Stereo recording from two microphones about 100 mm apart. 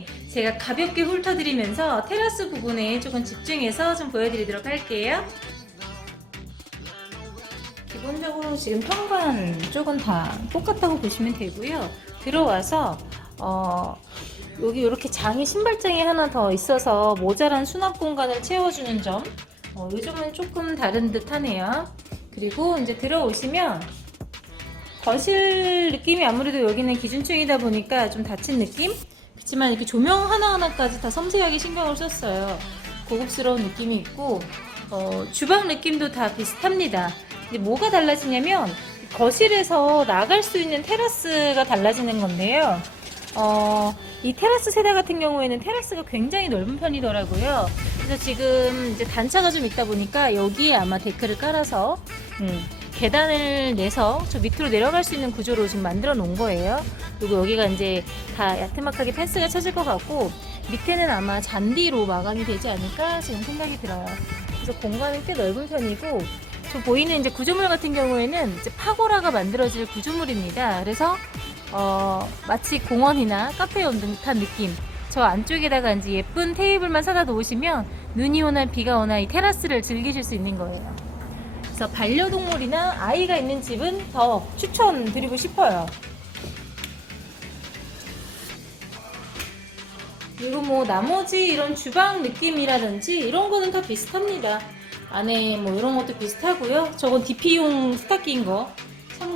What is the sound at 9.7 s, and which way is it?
A woman's voice, 40° right (ahead or behind).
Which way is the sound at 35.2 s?
5° right (ahead or behind).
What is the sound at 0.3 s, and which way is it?
A woman's voice, centre (ahead or behind).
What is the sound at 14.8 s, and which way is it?
A woman's voice, 5° right (ahead or behind).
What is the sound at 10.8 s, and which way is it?
A woman's voice, 25° right (ahead or behind).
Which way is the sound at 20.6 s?
10° right (ahead or behind).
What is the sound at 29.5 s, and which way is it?
A woman's voice, 40° right (ahead or behind).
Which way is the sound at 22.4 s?
35° right (ahead or behind).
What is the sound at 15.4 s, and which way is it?
A woman's voice, 20° right (ahead or behind).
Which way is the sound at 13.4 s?
10° left (ahead or behind).